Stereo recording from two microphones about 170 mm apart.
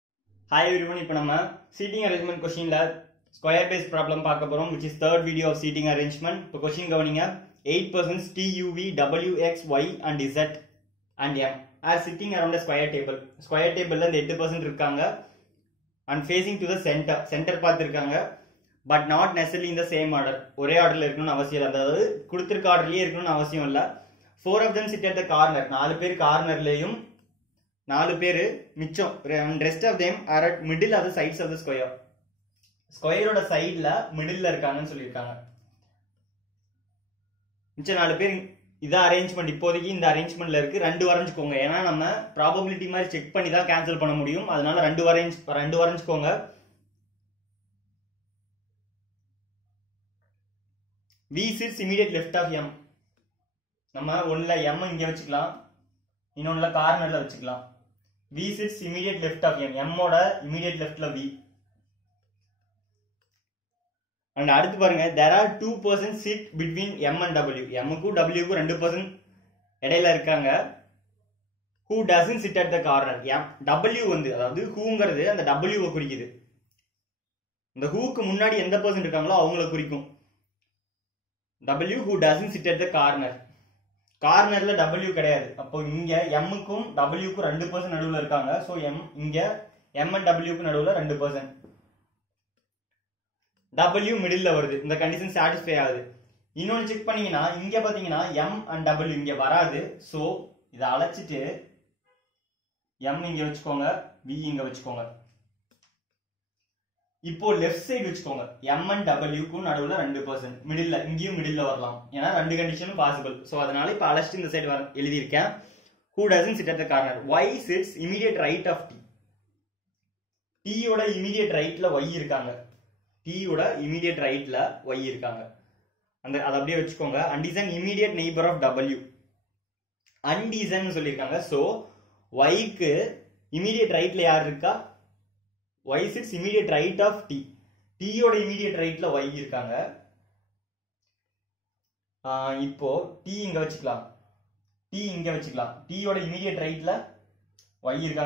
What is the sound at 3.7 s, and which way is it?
Speech, 40° left (ahead or behind).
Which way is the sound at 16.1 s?
50° left (ahead or behind).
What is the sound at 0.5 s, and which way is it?
Speech, 50° left (ahead or behind).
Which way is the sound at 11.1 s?
60° left (ahead or behind).